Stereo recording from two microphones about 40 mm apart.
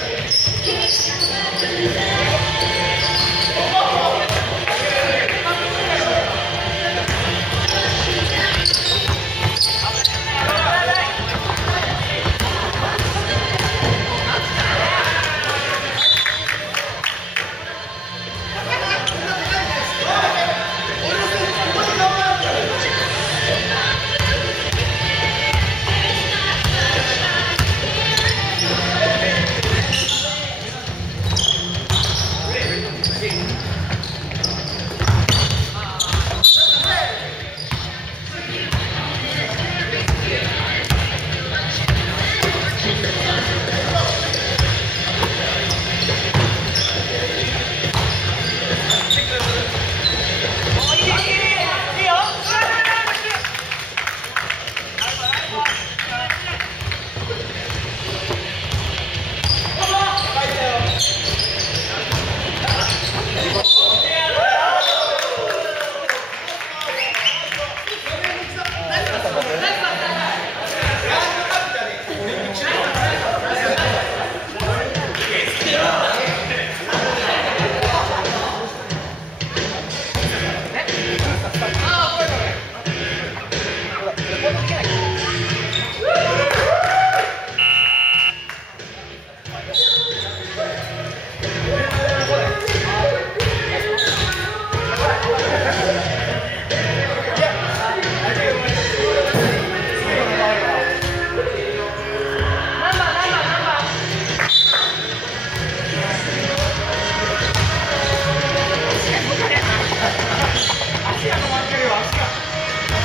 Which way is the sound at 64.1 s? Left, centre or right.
Left.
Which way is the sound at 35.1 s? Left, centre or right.
Left.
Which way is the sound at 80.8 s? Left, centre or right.
Right.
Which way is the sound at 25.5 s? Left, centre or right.
Centre.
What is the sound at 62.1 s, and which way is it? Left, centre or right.
Basketball bounce, centre.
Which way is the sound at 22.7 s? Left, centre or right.
Centre.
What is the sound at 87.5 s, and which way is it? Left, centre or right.
Fire alarm, right.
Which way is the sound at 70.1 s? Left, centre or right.
Centre.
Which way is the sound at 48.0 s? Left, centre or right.
Left.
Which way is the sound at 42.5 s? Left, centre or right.
Left.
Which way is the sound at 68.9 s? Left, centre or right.
Centre.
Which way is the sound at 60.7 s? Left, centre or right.
Centre.